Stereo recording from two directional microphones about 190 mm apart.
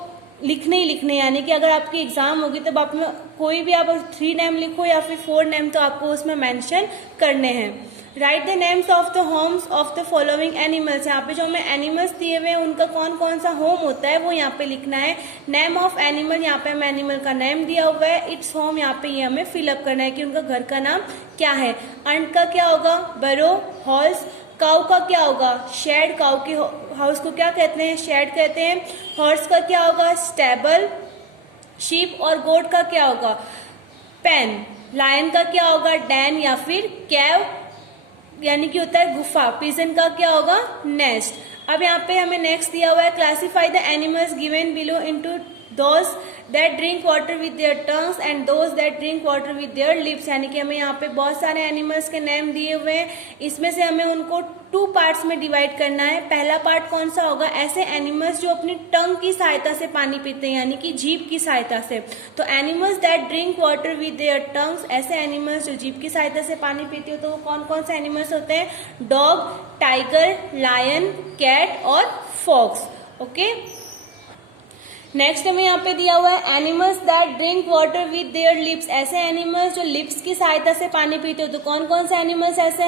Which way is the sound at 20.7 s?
45° right (ahead or behind).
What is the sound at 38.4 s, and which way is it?
A woman's voice, 40° right (ahead or behind).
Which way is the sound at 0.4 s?
30° right (ahead or behind).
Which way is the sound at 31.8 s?
40° right (ahead or behind).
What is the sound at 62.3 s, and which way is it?
A woman's voice, 40° right (ahead or behind).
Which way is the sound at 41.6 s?
40° right (ahead or behind).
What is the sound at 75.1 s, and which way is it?
A woman's voice, 35° right (ahead or behind).